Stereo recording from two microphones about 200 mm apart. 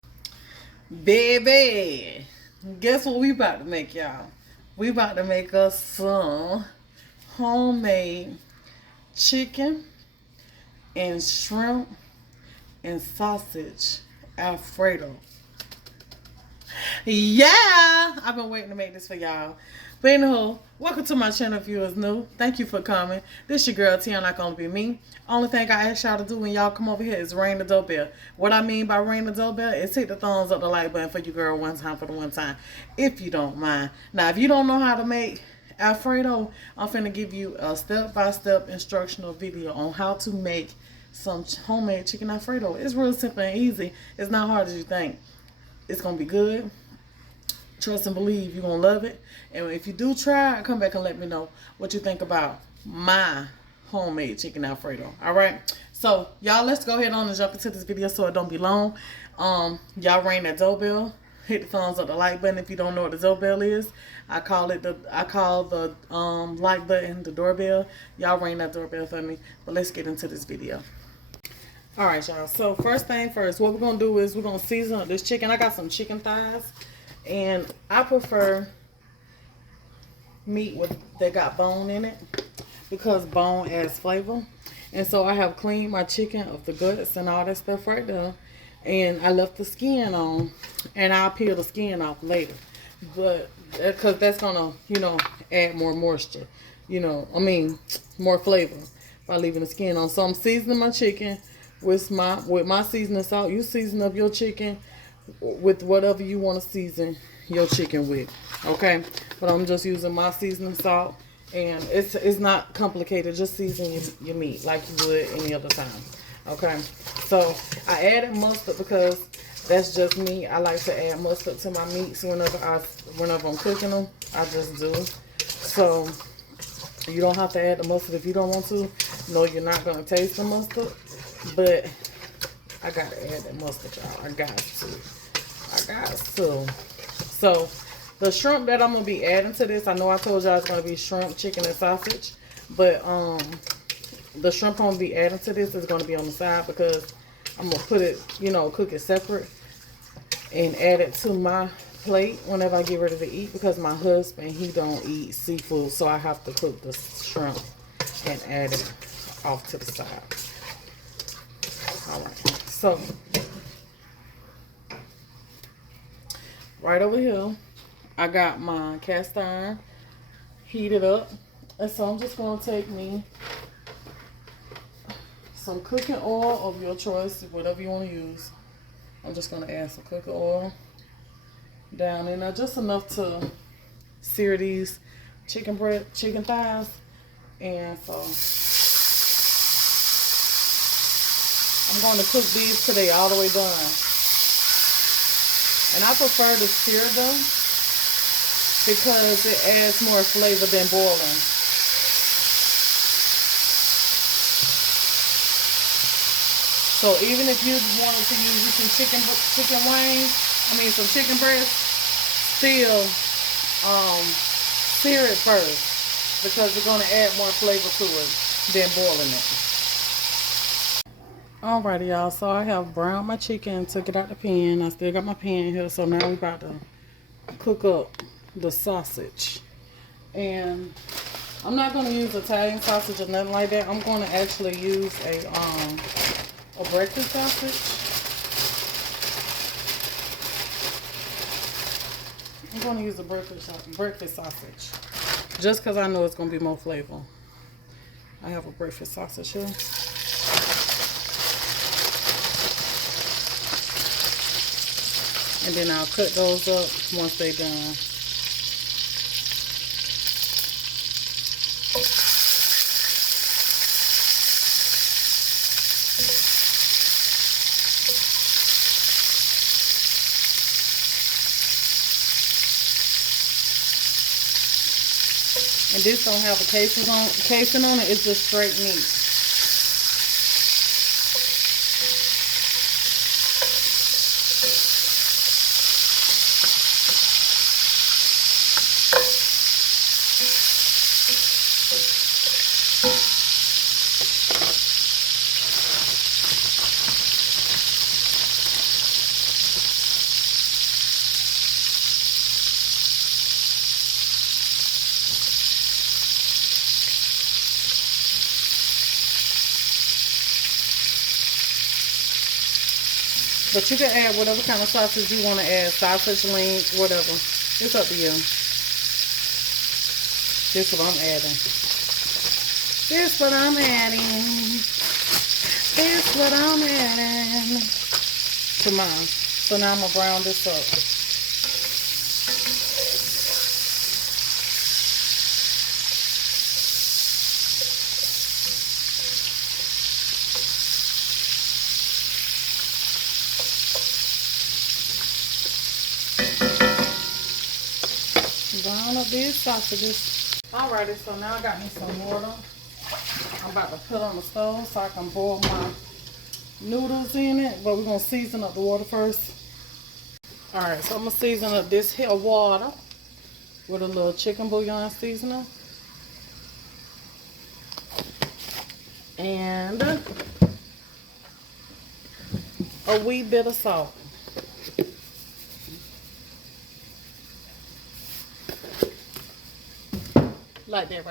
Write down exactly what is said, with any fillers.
Baby, guess what we about to make, y'all? We about to make us some homemade chicken and shrimp and sausage Alfredo. Yeah, I've been waiting to make this for y'all. But anyhow, welcome to my channel if you is new. Thank you for coming. This your girl Tia, not gonna be me. Only thing I ask y'all to do when y'all come over here is ring the doorbell. What I mean by ring the doorbell is hit the thumbs up the like button for you girl one time for the one time, if you don't mind. Now, if you don't know how to make Alfredo, I'm finna give you a step-by-step instructional video on how to make some homemade chicken Alfredo. It's real simple and easy. It's not hard as you think. It's gonna be good. Trust and believe you're gonna love it. And if you do try it, come back and let me know what you think about my homemade chicken Alfredo. All right, so y'all, let's go ahead on and jump into this video so it don't be long. Um y'all ring that doorbell, hit the thumbs up the like button. If you don't know what the doorbell is, I call it the I call the um like button the doorbell. Y'all ring that doorbell for me. But let's get into this video. All right, y'all, so first thing first, what we're gonna do is we're gonna season up this chicken. I got some chicken thighs, and I prefer meat with that got bone in it because bone adds flavor. And so I have cleaned my chicken of the guts and all that stuff right there, and I left the skin on, and I'll peel the skin off later, but because that's gonna, you know, add more moisture, you know, I mean more flavor by leaving the skin on. So I'm seasoning my chicken with my with my seasoning salt. You season up your chicken with whatever you want to season your chicken with, okay? But I'm just using my seasoning salt, and it's it's not complicated. Just season your, your meat like you would any other time, okay? So I added mustard because that's just me. I like to add mustard to my meats whenever I whenever I'm cooking them. I just do. So you don't have to add the mustard if you don't want to. No, you're not gonna taste the mustard, but I gotta add that mustard, y'all. I got to. I got to. So the shrimp that I'm gonna be adding to this, I know I told y'all it's gonna be shrimp, chicken, and sausage, but um, the shrimp I'm gonna be adding to this is gonna be on the side because I'm gonna put it, you know, cook it separate and add it to my plate whenever I get ready to eat, because my husband, he don't eat seafood, so I have to cook the shrimp and add it off to the side. All right, so right over here, I got my cast iron heated up, and so I'm just going to take me some cooking oil of your choice, whatever you want to use. I'm just going to add some cooking oil down in there, just enough to sear these chicken breast, chicken thighs, and so I'm going to cook these till they all the way done. And I prefer to sear them because it adds more flavor than boiling. So even if you wanted to use some chicken chicken wings, I mean some chicken breast, still um, sear it first because it's going to add more flavor to it than boiling it. Alrighty, y'all. So I have browned my chicken, took it out the pan. I still got my pan here, so now we're about to cook up the sausage. And I'm not going to use Italian sausage or nothing like that. I'm going to actually use a um. a breakfast sausage. I'm going to use a breakfast, breakfast sausage just because I know it's going to be more flavor. I have a breakfast sausage here. And then I'll cut those up once they're done. And this don't have a casing on, casing on it, it's just straight meat. But you can add whatever kind of sausage you want to add. Sausage links, whatever. It's up to you. This is what I'm adding. This is what I'm adding. This is what I'm adding to mine. So now I'm going to brown this up. Brown up these sausages. Alrighty, so now I got me some water. I'm about to put on the stove so I can boil my noodles in it. But we're going to season up the water first. Alright, so I'm going to season up this here water with a little chicken bouillon seasoning. And a wee bit of salt. Like that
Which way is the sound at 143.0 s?
50° left (ahead or behind).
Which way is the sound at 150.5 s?
50° left (ahead or behind).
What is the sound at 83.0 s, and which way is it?
Speech, 45° left (ahead or behind).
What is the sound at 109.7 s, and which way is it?
Speech, 60° left (ahead or behind).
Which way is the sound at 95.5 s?
55° left (ahead or behind).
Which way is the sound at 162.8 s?
45° left (ahead or behind).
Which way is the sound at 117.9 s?
55° left (ahead or behind).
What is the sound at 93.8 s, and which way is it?
Speech, 60° left (ahead or behind).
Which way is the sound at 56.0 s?
20° left (ahead or behind).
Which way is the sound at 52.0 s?
15° left (ahead or behind).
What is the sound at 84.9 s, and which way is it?
Speech, 55° left (ahead or behind).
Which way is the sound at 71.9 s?
55° left (ahead or behind).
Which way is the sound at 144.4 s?
50° left (ahead or behind).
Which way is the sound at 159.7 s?
50° left (ahead or behind).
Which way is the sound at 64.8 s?
15° left (ahead or behind).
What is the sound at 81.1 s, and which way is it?
Speech, 65° left (ahead or behind).